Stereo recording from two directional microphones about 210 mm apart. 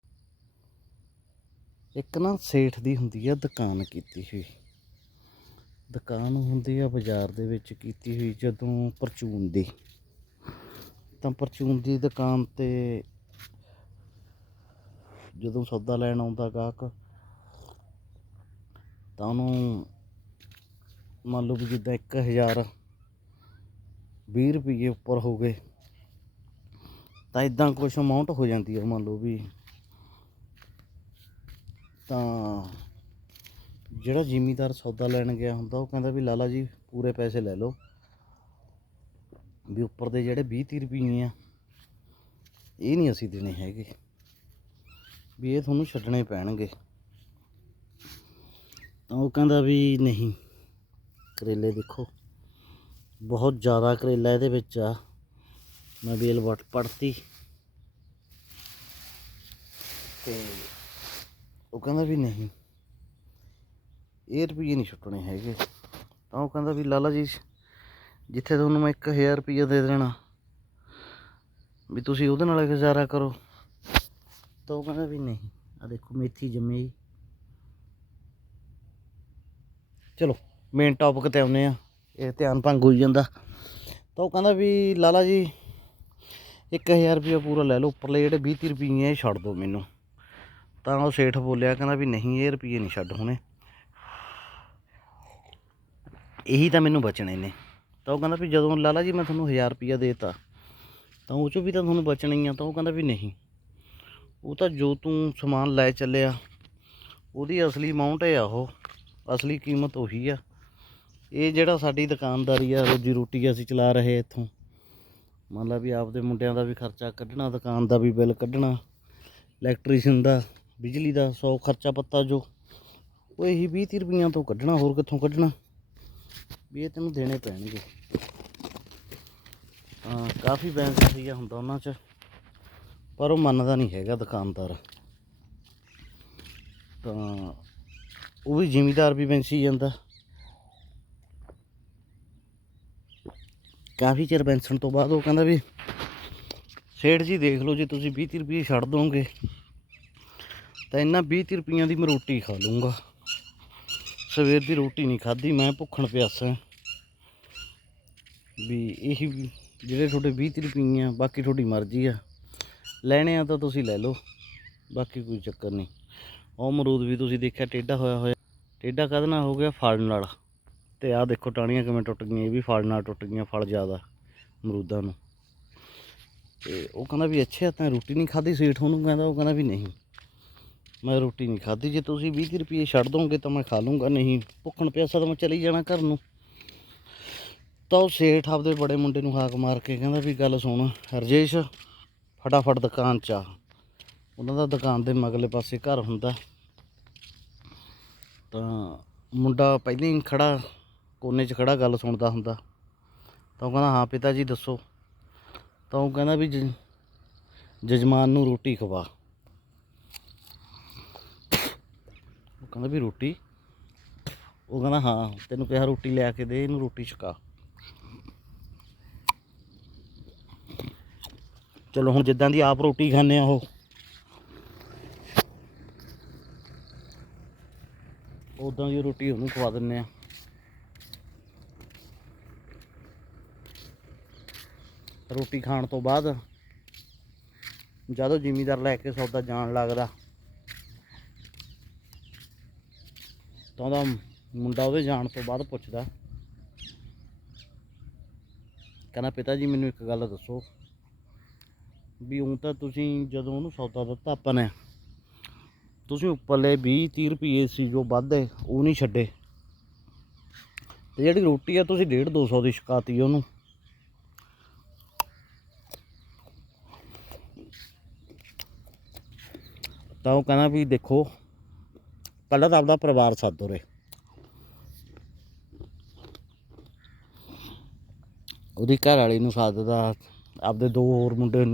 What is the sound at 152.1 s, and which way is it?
Speech, 40° left (ahead or behind).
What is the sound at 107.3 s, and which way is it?
Speech, 10° left (ahead or behind).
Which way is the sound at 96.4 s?
35° left (ahead or behind).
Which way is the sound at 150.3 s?
35° left (ahead or behind).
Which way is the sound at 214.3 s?
55° left (ahead or behind).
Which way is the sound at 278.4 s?
30° left (ahead or behind).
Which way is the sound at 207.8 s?
55° left (ahead or behind).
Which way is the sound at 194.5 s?
40° left (ahead or behind).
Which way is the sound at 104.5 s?
30° left (ahead or behind).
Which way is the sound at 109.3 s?
40° left (ahead or behind).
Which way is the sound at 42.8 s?
40° left (ahead or behind).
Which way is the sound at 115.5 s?
15° right (ahead or behind).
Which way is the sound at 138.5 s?
35° left (ahead or behind).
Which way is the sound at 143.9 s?
30° left (ahead or behind).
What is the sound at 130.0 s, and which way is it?
Speech, 25° right (ahead or behind).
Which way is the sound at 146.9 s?
35° left (ahead or behind).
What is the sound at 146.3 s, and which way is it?
Walk, 55° left (ahead or behind).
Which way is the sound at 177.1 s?
30° left (ahead or behind).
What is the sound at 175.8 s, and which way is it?
Cricket, 20° left (ahead or behind).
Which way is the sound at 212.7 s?
45° left (ahead or behind).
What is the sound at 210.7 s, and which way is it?
Mechanisms, 50° left (ahead or behind).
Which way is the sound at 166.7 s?
20° left (ahead or behind).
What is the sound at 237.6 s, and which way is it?
Speech, 20° left (ahead or behind).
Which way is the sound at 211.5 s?
50° left (ahead or behind).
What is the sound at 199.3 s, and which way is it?
Speech, 50° left (ahead or behind).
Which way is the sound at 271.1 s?
40° left (ahead or behind).